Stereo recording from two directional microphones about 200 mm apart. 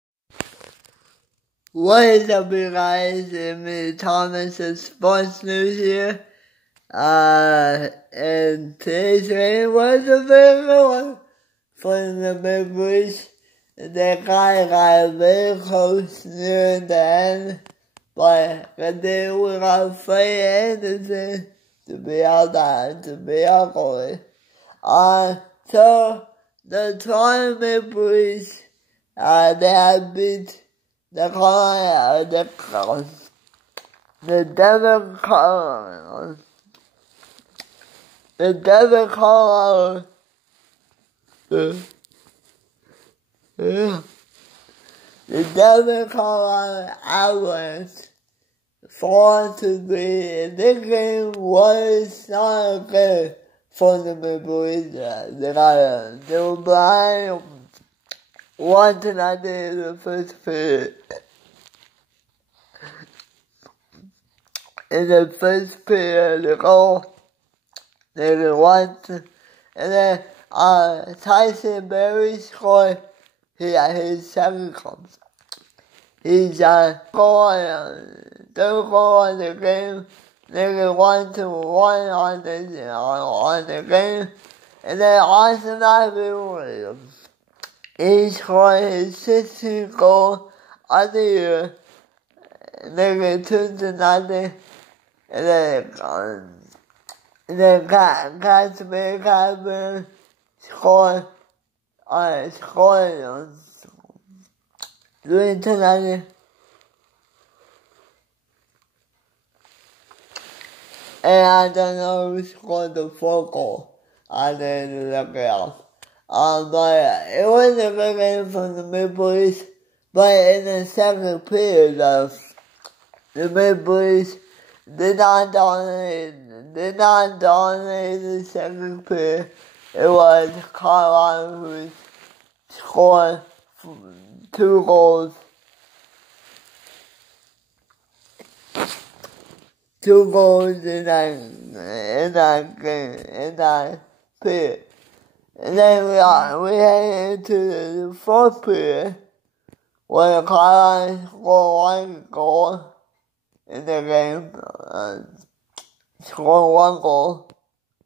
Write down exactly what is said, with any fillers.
What is up, you guys? It's Thomas of Sports News here. Uh, and today's game was a very good one for the Mavericks. They got, got very close near the end, but they were going to play Anderson to be out there, to be out goalie. Uh, so, the Toronto Mavericks, uh, they had beat the uh, the the Denver Colorado, the Denver Colorado, uh, yeah, the Denver Colorado Avalanche four to three, and this game was not good for the Mavericks. They got they were behind one to nothing in the first period. In the first period, the goal, they were one, to, and then uh, Tyson Barrie scored his, his second goal. He's uh, scored uh, third goal on the game. They were one to one on the on, on the game, and then Austin Ivory he scored his sixteenth goal of the year. They were two to nothing. And then, um, and then Casimir Casimir scored, uh, scored um, three to nothing. And I don't know who scored the fourth goal at the end of the playoffs. Um, but it was a good game from the Mavericks. But in the second period, uh, the Mavericks did not dominate, did not dominate the second period. It was Colorado who scored two goals. Two goals in that, in that game, in that period. And then we are, we head into the fourth period, where Colorado scored one goal in the game, uh, scored one goal.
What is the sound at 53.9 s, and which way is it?
Speech, 20° left (ahead or behind).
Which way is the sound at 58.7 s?
10° left (ahead or behind).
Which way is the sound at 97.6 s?
15° right (ahead or behind).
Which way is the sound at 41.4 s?
5° right (ahead or behind).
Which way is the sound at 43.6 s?
10° right (ahead or behind).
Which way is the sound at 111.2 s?
5° left (ahead or behind).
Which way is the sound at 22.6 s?
20° left (ahead or behind).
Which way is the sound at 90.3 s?
5° right (ahead or behind).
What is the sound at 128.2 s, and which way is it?
Speech, 15° right (ahead or behind).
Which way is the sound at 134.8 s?
5° left (ahead or behind).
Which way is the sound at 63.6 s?
5° left (ahead or behind).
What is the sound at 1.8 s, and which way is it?
Speech, centre (ahead or behind).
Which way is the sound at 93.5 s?
30° right (ahead or behind).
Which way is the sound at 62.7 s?
10° left (ahead or behind).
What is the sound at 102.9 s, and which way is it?
Speech, 20° right (ahead or behind).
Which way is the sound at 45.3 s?
15° left (ahead or behind).